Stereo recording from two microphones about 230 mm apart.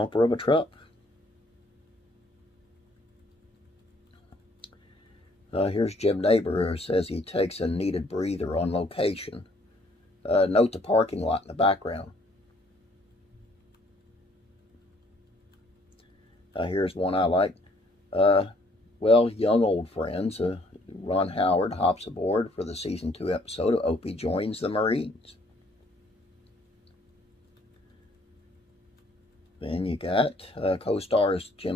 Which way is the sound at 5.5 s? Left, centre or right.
Left.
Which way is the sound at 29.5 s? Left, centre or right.
Left.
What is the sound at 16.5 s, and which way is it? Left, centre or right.
Speech, left.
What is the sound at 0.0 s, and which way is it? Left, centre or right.
Speech, left.